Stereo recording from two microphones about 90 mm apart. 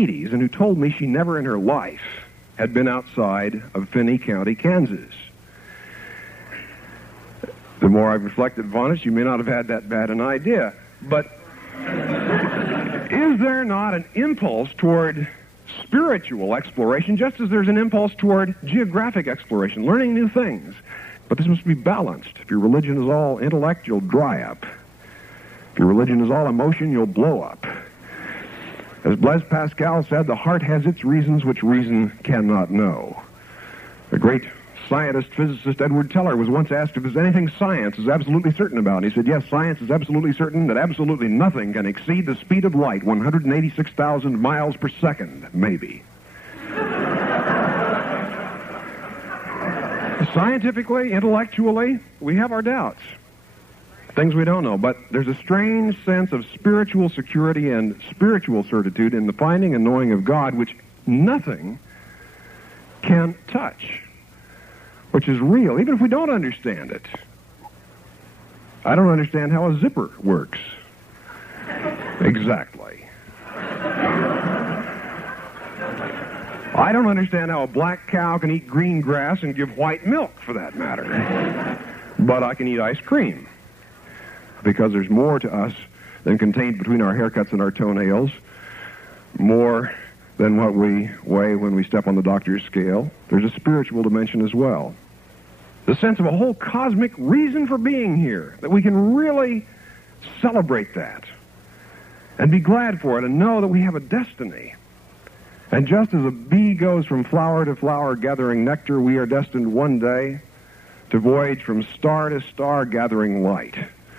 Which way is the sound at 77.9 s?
25° left (ahead or behind).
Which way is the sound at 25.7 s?
30° left (ahead or behind).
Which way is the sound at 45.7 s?
25° left (ahead or behind).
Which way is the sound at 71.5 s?
25° left (ahead or behind).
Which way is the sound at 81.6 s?
25° left (ahead or behind).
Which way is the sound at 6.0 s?
25° left (ahead or behind).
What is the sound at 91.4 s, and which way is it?
A man's voice, 25° left (ahead or behind).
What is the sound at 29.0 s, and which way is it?
A man's voice, 25° left (ahead or behind).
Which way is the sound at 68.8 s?
25° left (ahead or behind).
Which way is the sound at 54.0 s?
20° left (ahead or behind).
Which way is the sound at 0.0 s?
25° left (ahead or behind).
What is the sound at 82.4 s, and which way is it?
A man's voice, 25° left (ahead or behind).